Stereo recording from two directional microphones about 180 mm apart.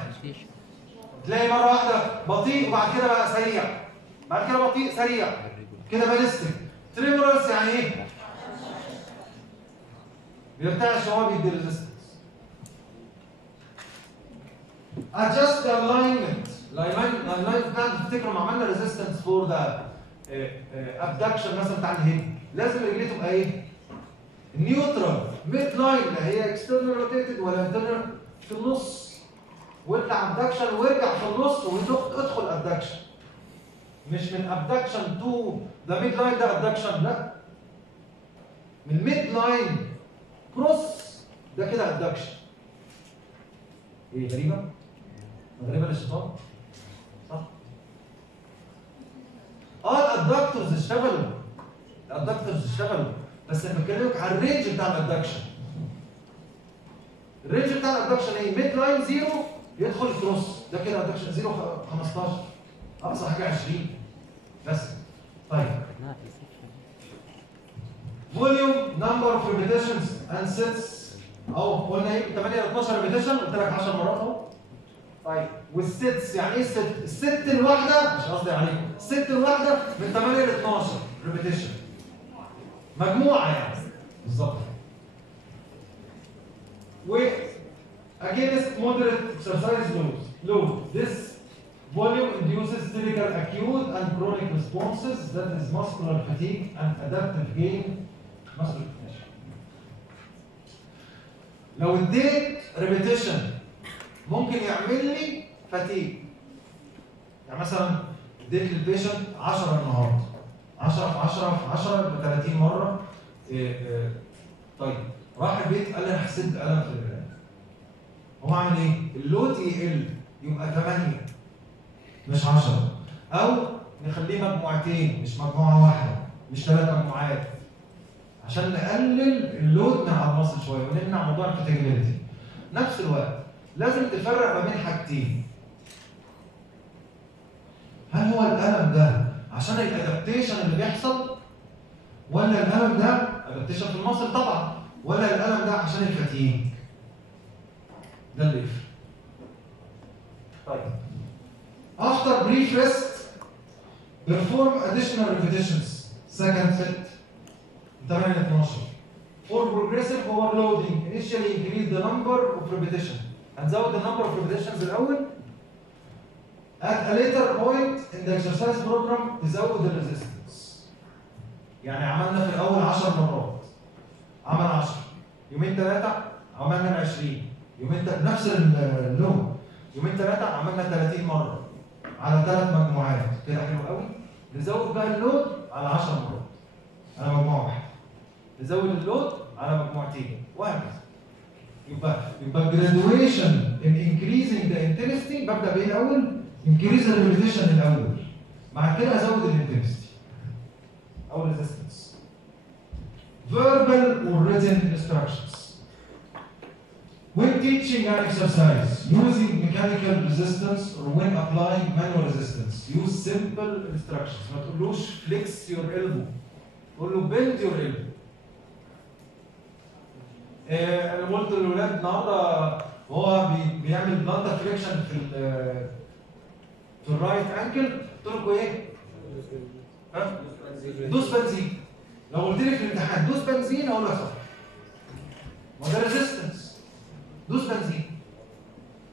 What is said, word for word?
تلاقي مره واحده بطيء وبعد كده بقى سريع، بعد كده بطيء سريع كده باليستيك. تريمولرز يعني ايه؟ بيرتعش وهو بيدي ريزيستنس. adjust the alignment. الالاينمنت بتاعنا تفتكروا لما عملنا ريزيستنس فور ذا ابدكشن مثلا بتاع الهيد، لازم رجليه تبقى ايه؟ نيوترال ميد لاين، لا هي اكسترنال روتيتد ولا انترنال في النص، وارجع ابدكشن وارجع في النص وادخل ابدكشن، مش من ابدكشن تو ذا ميد لاين ده ابدكشن، لا من ميد لاين كروس ده كده ابدكشن. ايه غريبه؟ غريبه للشيطان صح؟ اه الادكتورز اشتغلوا، الادكتورز اشتغلوا، بس انا بكلمك على الرينج بتاع الادكشن. الرينج بتاع الادكشن ايه؟ ميد لاين زيرو يدخل كروس، ده كده ادكشن زيرو خمستاشر، اقصى حاجه عشرين بس. طيب فوليوم نمبر اوف ريبيتيشنز اند سيتس، اهو قلنا ايه؟ ثمانية ل اتناشر ريبيتيشن، قلت لك عشر مرات اهو. طيب والسيتس يعني ايه الست؟ الست الواحده مش قصدي عليكم، الست الواحده من ثمانية ل اتناشر ريبيتيشن، مجموعه يعني بالظبط. و against moderate exercise load, this volume induces typical acute and chronic responses, that is muscular fatigue and adaptive gain muscle tension. لو اديت repetition ممكن يعمل لي fatigue. يعني مثلا اديت للبيشنت عشرة النهارده، عشرة في عشرة في عشرة ب ثلاثين مره. إيه إيه طيب راح البيت قال لي انا حسيت بألم في الرجل. هو عامل ايه؟ اللود يقل يبقى ثمانية مش عشرة، او نخليه مجموعتين مش مجموعه واحده، مش ثلاث مجموعات، عشان نقلل اللود من على المصل شويه ونمنع موضوع الفتيجابيلتي. نفس الوقت لازم تفرق ما بين حاجتين. هل هو الالم ده عشان الادابتيشن اللي بيحصل، ولا الالم ده ادابتيشن في المصل طبعا، ولا الالم ده عشان الفتيج؟ ده اللي يفرق. طيب after brief rest perform additional repetitions second set ثمانية ل اتناشر for progressive overloading. initially increase the number of repetition، هنزود the number of repetitions الاول. at a later point in the exercise program تزود ال resistance. يعني عملنا في الاول عشر مرات، عمل عشرة، يومين ثلاثه عملنا ال عشرين، يومين نفس اللون، يومين ثلاثه عملنا ثلاثين مره على ثلاث مجموعات، كده حلو قوي. نزود بقى اللود على عشر مرات على مجموعه واحده، نزود اللود على مجموعتين وهكذا. يبقى يبقى graduation in increasing the intensity ببدا بايه الاول؟ increase the repetition الاول، بعد كده ازود الانتنسيتي او resistance. verbal or written instructions. When teaching an exercise using mechanical resistance or when applying manual resistance, use simple instructions. ما تقولوش flex your elbow، قول له bend your elbow. آه انا قلت للولاد النهارده وهو بي بيعمل بلانتر فليكشن في ال في الرايت انكل، قلت لكم ايه؟ ها؟ دوس بنزين. لو قلت لي في الامتحان دوس بنزين اقول لك صح. ما ده ريزيستنس. دوس بنزين.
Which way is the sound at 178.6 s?
Centre (ahead or behind).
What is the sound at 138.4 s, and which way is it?
A man's voice, centre (ahead or behind).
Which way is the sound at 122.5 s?
Centre (ahead or behind).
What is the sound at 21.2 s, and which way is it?
A man's voice, centre (ahead or behind).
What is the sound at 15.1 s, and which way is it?
A man's voice, centre (ahead or behind).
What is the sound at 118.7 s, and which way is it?
Speech, centre (ahead or behind).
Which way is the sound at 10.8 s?
Centre (ahead or behind).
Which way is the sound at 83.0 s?
Centre (ahead or behind).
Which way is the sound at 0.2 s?
45° left (ahead or behind).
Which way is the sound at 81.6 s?
Centre (ahead or behind).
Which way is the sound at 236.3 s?
Centre (ahead or behind).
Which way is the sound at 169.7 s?
Centre (ahead or behind).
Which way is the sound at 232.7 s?
Centre (ahead or behind).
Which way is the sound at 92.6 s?
Centre (ahead or behind).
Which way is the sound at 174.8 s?
Centre (ahead or behind).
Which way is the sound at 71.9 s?
Centre (ahead or behind).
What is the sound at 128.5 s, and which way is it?
A man's voice, centre (ahead or behind).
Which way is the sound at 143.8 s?
Centre (ahead or behind).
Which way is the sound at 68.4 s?
Centre (ahead or behind).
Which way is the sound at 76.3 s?
Centre (ahead or behind).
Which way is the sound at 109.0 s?
Centre (ahead or behind).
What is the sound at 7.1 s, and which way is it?
A man's voice, centre (ahead or behind).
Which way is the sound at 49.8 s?
Centre (ahead or behind).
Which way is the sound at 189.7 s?
Centre (ahead or behind).